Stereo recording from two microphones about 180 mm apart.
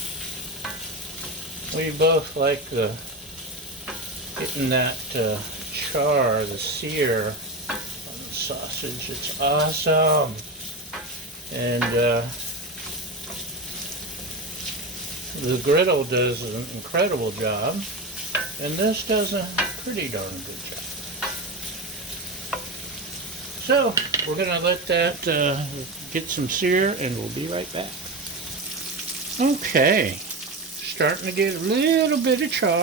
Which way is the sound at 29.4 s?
55° right (ahead or behind).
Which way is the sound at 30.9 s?
65° right (ahead or behind).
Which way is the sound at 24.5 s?
70° right (ahead or behind).